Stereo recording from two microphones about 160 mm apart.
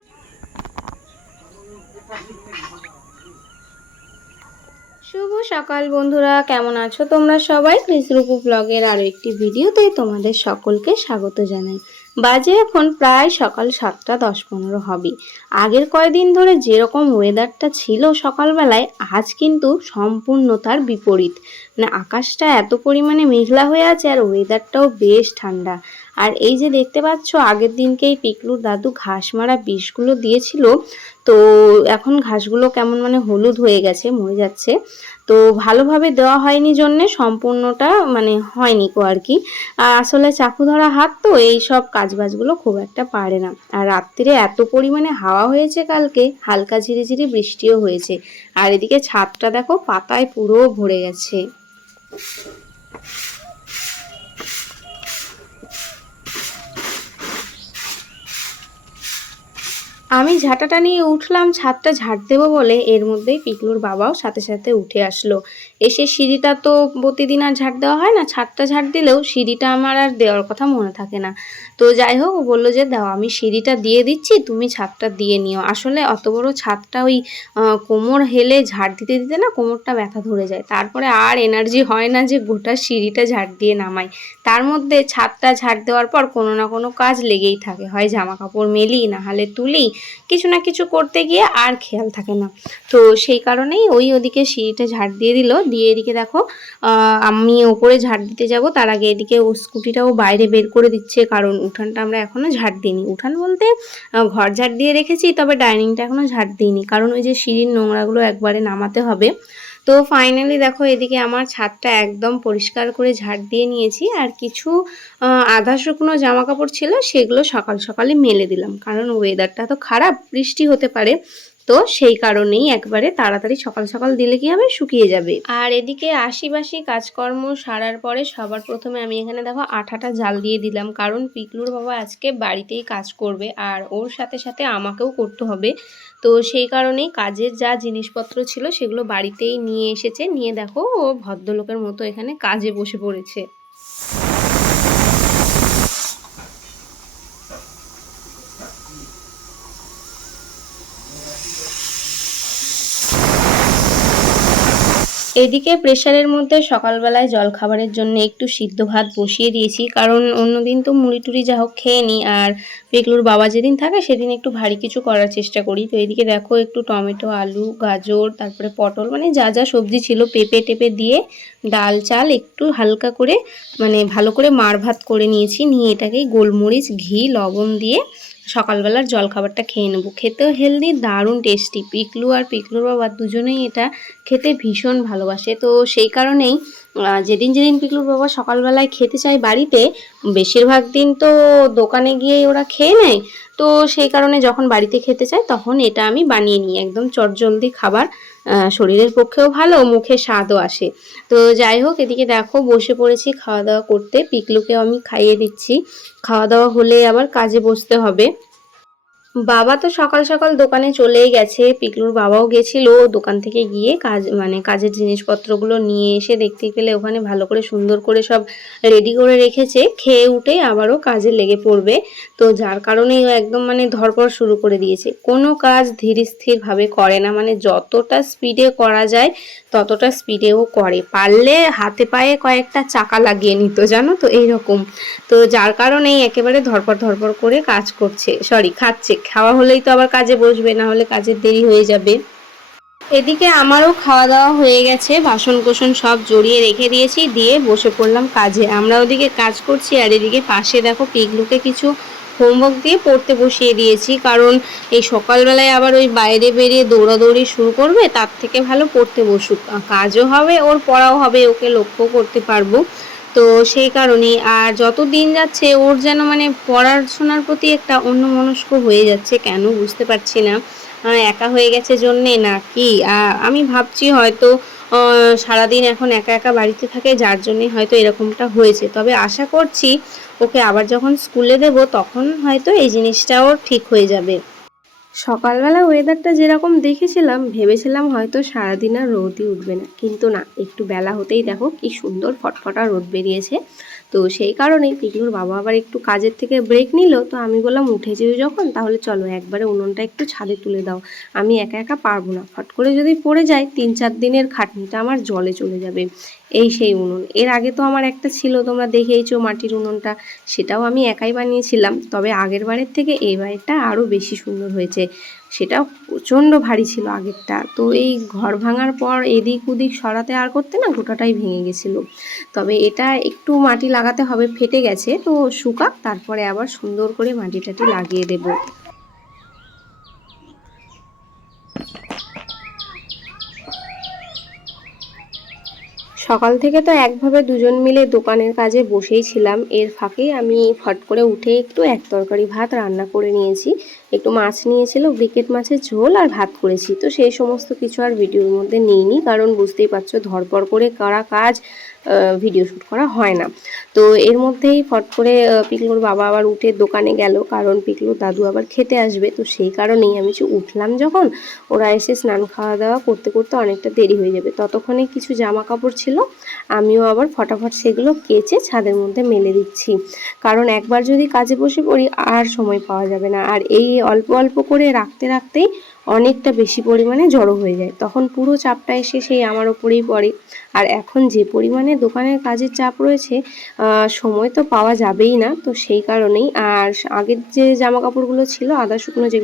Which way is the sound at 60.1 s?
10° left (ahead or behind).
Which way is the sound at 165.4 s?
10° left (ahead or behind).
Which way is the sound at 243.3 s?
15° left (ahead or behind).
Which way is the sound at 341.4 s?
5° left (ahead or behind).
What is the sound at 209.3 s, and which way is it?
A woman's voice, 15° left (ahead or behind).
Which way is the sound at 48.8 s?
10° left (ahead or behind).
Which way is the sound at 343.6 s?
15° left (ahead or behind).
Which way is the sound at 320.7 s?
10° left (ahead or behind).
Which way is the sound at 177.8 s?
45° right (ahead or behind).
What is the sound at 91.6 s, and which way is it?
Speech, 10° left (ahead or behind).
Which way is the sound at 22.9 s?
5° left (ahead or behind).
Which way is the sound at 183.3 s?
5° left (ahead or behind).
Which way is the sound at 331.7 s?
5° right (ahead or behind).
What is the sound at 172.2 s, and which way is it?
Speech, 40° right (ahead or behind).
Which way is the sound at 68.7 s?
10° left (ahead or behind).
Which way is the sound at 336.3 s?
10° left (ahead or behind).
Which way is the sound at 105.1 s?
5° left (ahead or behind).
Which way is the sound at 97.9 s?
5° left (ahead or behind).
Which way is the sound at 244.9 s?
40° left (ahead or behind).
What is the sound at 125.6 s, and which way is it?
Speech, 40° right (ahead or behind).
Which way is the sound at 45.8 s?
15° left (ahead or behind).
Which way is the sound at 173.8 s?
20° left (ahead or behind).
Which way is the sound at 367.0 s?
10° left (ahead or behind).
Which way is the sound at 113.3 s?
40° right (ahead or behind).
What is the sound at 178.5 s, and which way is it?
Speech, 5° left (ahead or behind).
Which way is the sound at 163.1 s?
5° left (ahead or behind).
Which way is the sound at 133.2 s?
10° left (ahead or behind).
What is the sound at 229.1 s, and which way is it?
Speech, 5° left (ahead or behind).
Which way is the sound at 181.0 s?
5° left (ahead or behind).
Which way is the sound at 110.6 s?
5° left (ahead or behind).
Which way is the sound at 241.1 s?
25° left (ahead or behind).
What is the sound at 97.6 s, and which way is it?
Speech, 15° right (ahead or behind).